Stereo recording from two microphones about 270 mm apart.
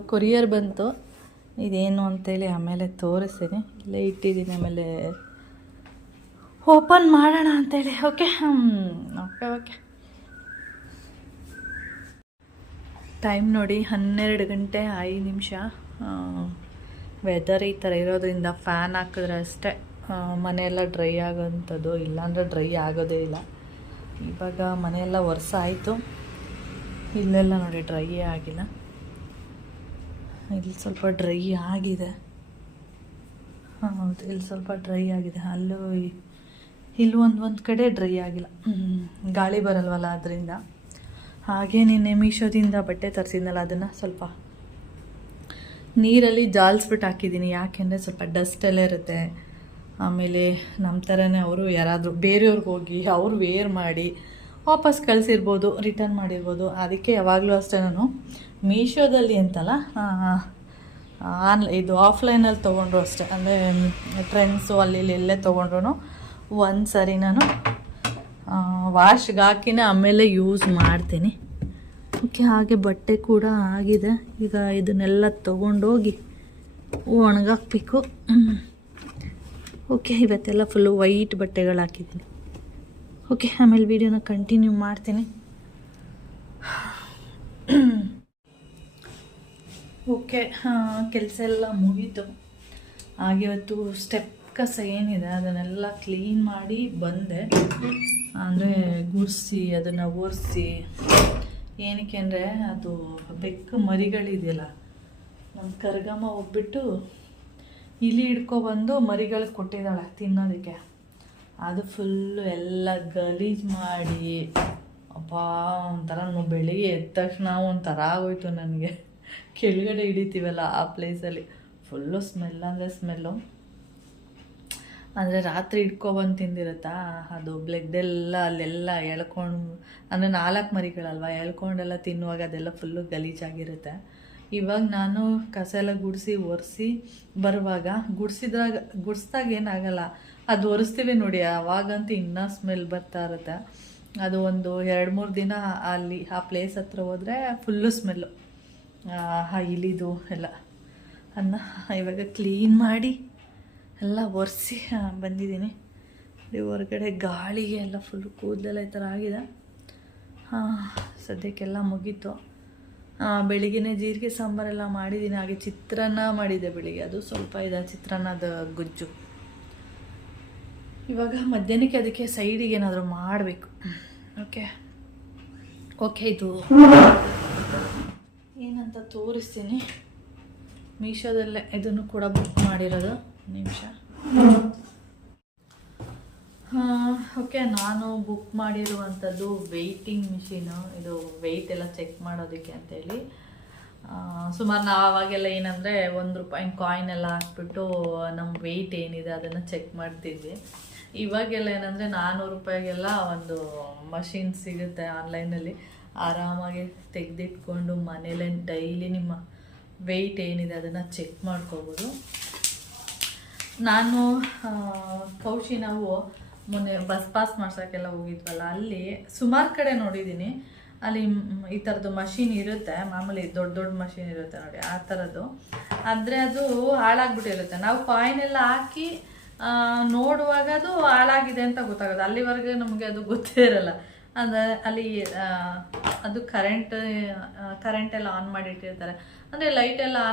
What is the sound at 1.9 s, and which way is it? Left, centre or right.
A woman's voice, centre.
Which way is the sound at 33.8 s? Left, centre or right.
Centre.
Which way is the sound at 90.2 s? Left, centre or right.
Centre.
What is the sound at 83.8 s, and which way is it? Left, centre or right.
A woman's voice, centre.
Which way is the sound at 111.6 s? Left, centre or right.
Centre.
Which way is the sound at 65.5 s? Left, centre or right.
Centre.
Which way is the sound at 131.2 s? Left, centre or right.
Centre.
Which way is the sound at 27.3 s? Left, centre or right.
Centre.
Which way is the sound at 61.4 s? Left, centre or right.
Centre.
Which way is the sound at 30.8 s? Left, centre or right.
Centre.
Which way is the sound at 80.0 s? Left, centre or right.
Centre.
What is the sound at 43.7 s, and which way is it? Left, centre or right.
A woman's voice, centre.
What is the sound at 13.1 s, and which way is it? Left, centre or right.
A woman's voice, centre.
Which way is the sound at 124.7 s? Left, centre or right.
Centre.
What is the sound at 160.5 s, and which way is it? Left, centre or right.
A woman's voice, centre.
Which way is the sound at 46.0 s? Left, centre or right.
Centre.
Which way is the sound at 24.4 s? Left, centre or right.
Centre.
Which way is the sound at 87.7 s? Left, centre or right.
Centre.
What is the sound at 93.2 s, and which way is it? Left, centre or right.
Speech, centre.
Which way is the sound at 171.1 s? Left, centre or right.
Centre.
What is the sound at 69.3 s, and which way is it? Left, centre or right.
A woman's voice, centre.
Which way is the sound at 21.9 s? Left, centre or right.
Centre.